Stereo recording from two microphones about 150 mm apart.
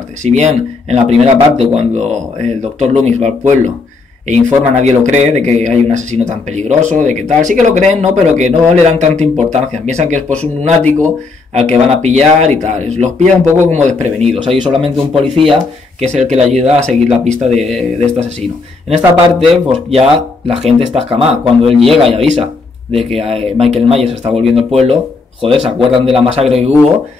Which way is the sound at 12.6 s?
50° right (ahead or behind).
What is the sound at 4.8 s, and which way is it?
Speech, 50° right (ahead or behind).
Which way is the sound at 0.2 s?
50° right (ahead or behind).